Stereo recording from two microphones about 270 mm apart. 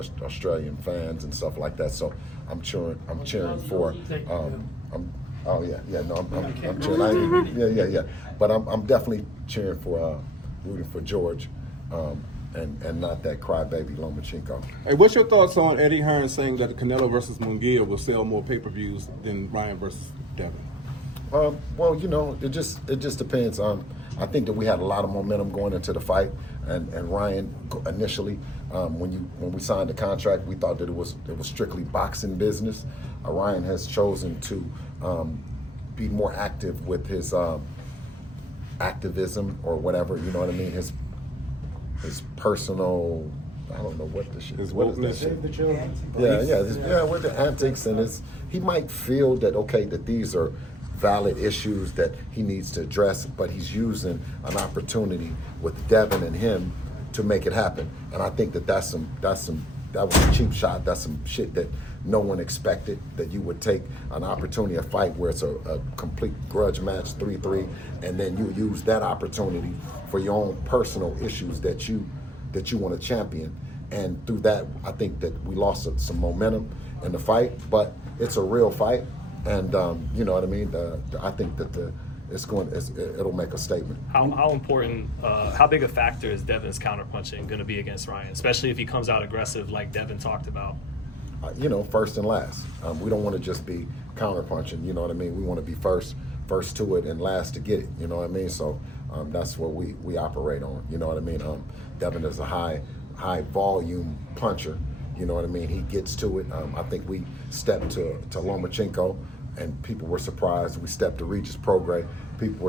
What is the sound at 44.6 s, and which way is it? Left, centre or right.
Speech, centre.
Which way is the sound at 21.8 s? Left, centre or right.
Centre.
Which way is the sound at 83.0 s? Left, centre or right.
Centre.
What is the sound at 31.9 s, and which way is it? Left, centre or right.
A man's voice, centre.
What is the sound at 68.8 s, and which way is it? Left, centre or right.
A man's voice, centre.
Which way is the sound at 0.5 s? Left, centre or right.
Centre.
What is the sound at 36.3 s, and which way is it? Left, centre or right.
Speech, centre.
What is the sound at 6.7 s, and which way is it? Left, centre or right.
A man's voice, centre.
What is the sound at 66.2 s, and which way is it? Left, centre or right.
Speech, centre.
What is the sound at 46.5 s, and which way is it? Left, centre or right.
Speech, centre.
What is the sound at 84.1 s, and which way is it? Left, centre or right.
Speech, left.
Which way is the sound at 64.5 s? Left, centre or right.
Centre.